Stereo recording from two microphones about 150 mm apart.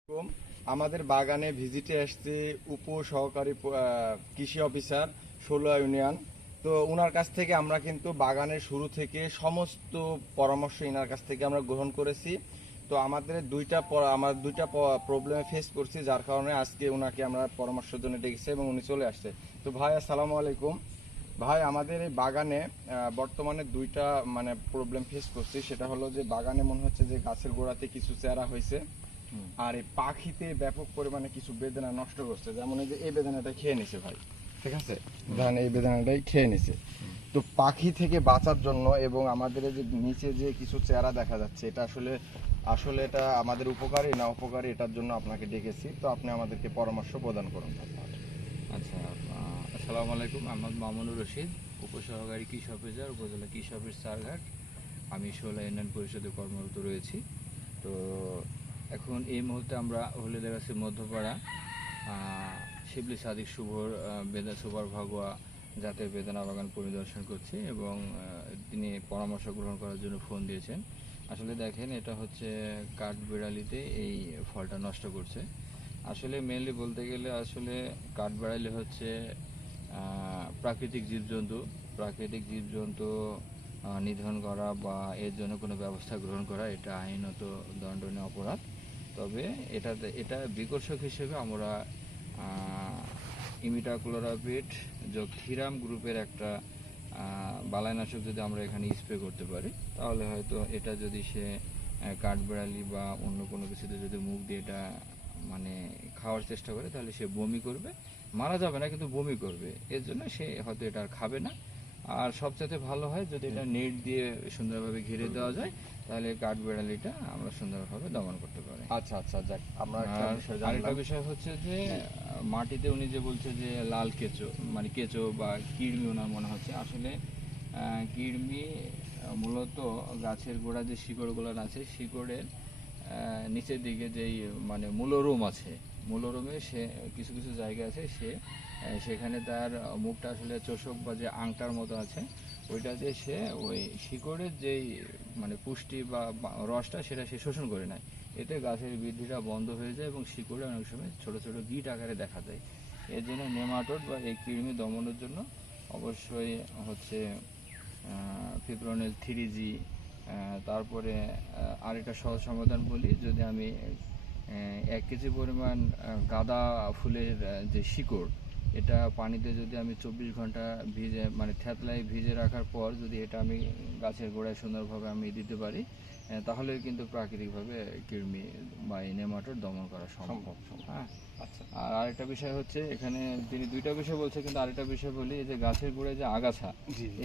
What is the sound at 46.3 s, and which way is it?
Speech, 25° right (ahead or behind).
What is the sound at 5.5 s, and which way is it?
A man's voice, 20° right (ahead or behind).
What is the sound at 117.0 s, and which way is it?
Music, 5° left (ahead or behind).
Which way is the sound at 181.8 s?
15° left (ahead or behind).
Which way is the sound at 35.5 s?
60° right (ahead or behind).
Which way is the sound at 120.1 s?
10° left (ahead or behind).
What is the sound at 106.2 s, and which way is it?
Speech, 5° left (ahead or behind).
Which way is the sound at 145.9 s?
10° left (ahead or behind).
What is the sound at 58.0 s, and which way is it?
Speech, 5° right (ahead or behind).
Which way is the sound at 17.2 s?
15° right (ahead or behind).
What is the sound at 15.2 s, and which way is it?
Speech, 25° right (ahead or behind).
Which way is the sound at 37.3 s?
20° right (ahead or behind).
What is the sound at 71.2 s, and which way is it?
Speech, 5° left (ahead or behind).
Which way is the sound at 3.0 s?
25° right (ahead or behind).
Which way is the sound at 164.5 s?
15° left (ahead or behind).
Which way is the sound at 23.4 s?
5° right (ahead or behind).